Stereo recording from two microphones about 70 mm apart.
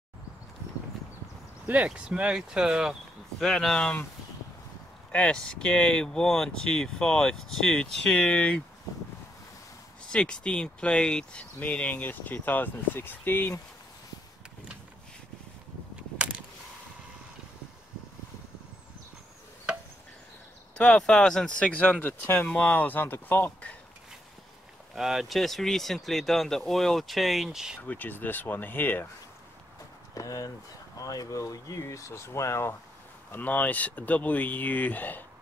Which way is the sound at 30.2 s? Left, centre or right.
Left.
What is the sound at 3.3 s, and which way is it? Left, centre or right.
Speech, centre.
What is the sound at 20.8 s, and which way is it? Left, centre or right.
Speech, centre.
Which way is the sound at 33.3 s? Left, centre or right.
Left.